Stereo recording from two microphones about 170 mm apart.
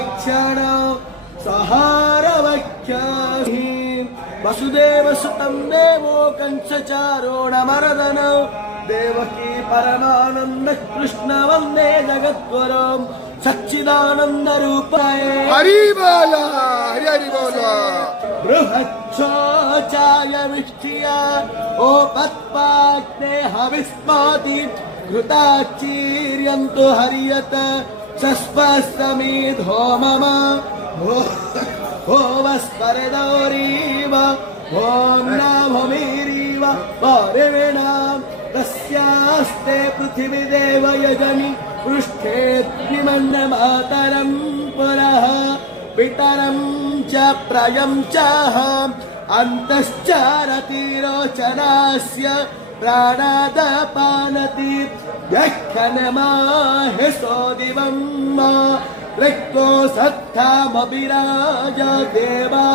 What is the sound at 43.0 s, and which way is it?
Music, 35° left (ahead or behind).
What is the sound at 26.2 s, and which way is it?
Music, 30° left (ahead or behind).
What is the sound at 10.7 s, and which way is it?
Music, 40° left (ahead or behind).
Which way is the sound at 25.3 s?
30° left (ahead or behind).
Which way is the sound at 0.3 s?
40° left (ahead or behind).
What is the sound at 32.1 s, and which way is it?
Music, 40° left (ahead or behind).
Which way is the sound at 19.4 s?
35° left (ahead or behind).